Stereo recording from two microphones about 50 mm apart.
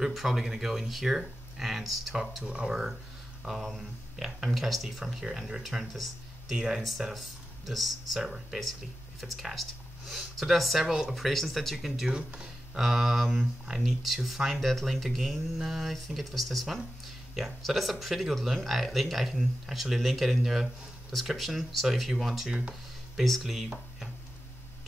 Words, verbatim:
we're probably going to go in here and talk to our um, yeah, memcached from here and return this data instead of this server, basically, if it's cached. So there's several operations that you can do. Um, I need to find that link again. Uh, I think it was this one. Yeah, so that's a pretty good link. I link. I can actually link it in the description. So if you want to basically yeah,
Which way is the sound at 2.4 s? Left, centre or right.
Right.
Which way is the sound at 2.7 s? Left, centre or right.
Centre.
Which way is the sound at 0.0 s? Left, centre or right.
Centre.